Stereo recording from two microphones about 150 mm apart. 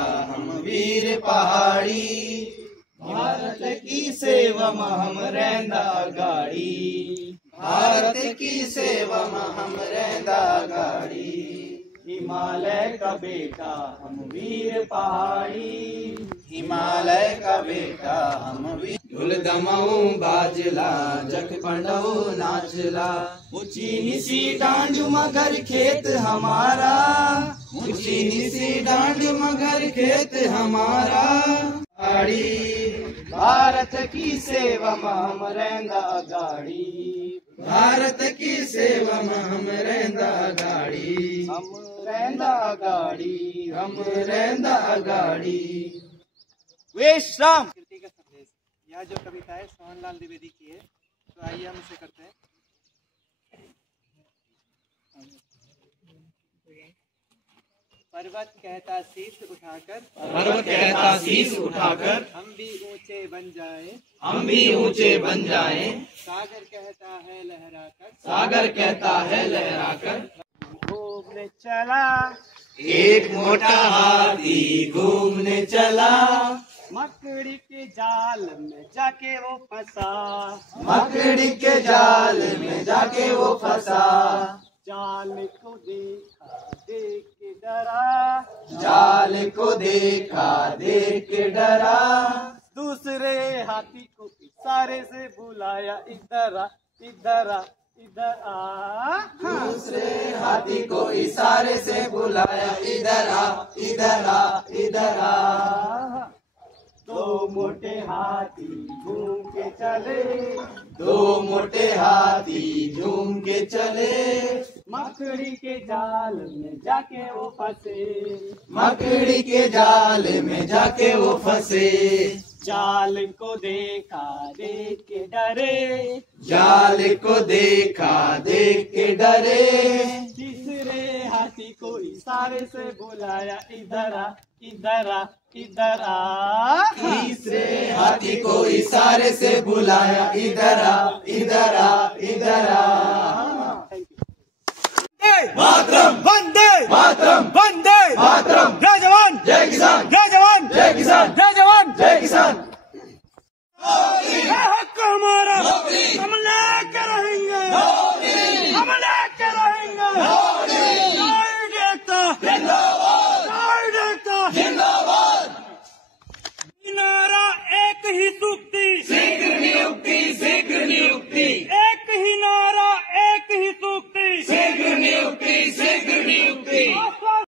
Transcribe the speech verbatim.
हम वीर पहाड़ी, भारत की सेवा में हम रहंदा गाड़ी, भारत की सेवा में हम रहंदा गाड़ी। हिमालय का बेटा हम वीर पहाड़ी, हिमालय का बेटा हम वीर। ढोल दमाऊ बाजला जख पंडऊ नाचला, ऊंची निसी डांड मगर खेत हमारा, ऊंची निसी डांड मगर खेत हमारा। भारत की सेवा में हम रहंदा गाड़ी, भारत की सेवा में हम रहंदा गाड़ी, हम रहंदा गाड़ी, हम रहंदा गाड़ी। विश्राम। यह जो कविता है सोहनलाल द्विवेदी की है, तो आइए हम इसे करते हैं। पर्वत कहता शीश उठाकर, पर्वत कहता शीश उठाकर, हम भी ऊंचे बन जाए, हम भी ऊंचे बन जाए। सागर कहता है लहराकर, सागर कहता है लहराकर। घूमने चला एक मोटा हाथी, घूमने चला, मकड़ी के जाल में जाके वो फंसा, मकड़ी के जाल में जाके वो फंसा। जाल को देखा देख के डरा, जाल को देखा देख के डरा। दूसरे हाथी को इशारे से बुलाया, इधर आ इधर आ इधर आ। दूसरे हाथी को इशारे से बुलाया, इधर आ इधर आ इधर आ। दो मोटे हाथी झूम के चले, दो मोटे हाथी झूम के चले। मकड़ी के जाल में जाके वो फंसे, मकड़ी के जाल में जाके वो फंसे। जाल को देखा देख के डरे, जाल को देखा देख के डरे। तीसरे हाथी को इशारे से बुलाया, इधर आ इधर आ इधर आ। तीसरे हाथी को इशारे से बुलाया, इधर आ इधर आ इधर आ। मातरम वंदे मातरम वंदे मातरम। जय जवान जय किसान, जय जवान जय किसान, जय जवान जय किसान। हक हमारा हम लेके रहेंगे, हम लेके रहेंगे। जिंदाबाद जिंदाबाद। नारा एक ही सूक्ति, शीघ्र नियुक्ति शीघ्र नियुक्ति। एक ही नारा एक ही सूक्ति, शीघ्र नियुक्ति शीघ्र नियुक्ति।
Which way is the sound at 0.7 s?
45° left (ahead or behind).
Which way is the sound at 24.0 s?
40° right (ahead or behind).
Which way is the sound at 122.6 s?
5° left (ahead or behind).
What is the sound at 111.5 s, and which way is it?
Mantra, 30° left (ahead or behind).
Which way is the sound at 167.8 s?
15° right (ahead or behind).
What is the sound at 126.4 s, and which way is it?
Mantra, 90° left.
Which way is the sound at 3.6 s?
55° right (ahead or behind).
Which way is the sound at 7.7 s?
30° left (ahead or behind).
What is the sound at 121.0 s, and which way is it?
Chant, 50° left (ahead or behind).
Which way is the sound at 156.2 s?
10° right (ahead or behind).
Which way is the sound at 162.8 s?
40° left (ahead or behind).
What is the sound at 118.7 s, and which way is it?
Chant, 25° left (ahead or behind).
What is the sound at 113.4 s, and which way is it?
Mantra, 45° left (ahead or behind).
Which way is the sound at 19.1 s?
90° left.